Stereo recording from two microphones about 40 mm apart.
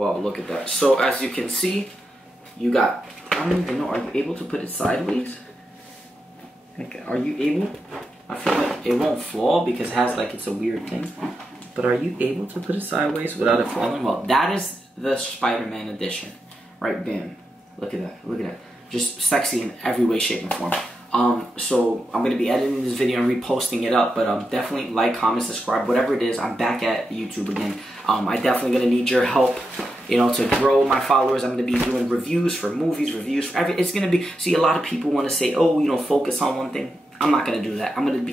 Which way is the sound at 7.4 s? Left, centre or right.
Centre.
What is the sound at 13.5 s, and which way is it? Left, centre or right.
Speech, centre.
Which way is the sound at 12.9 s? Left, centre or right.
Right.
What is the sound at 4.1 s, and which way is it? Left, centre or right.
Speech, centre.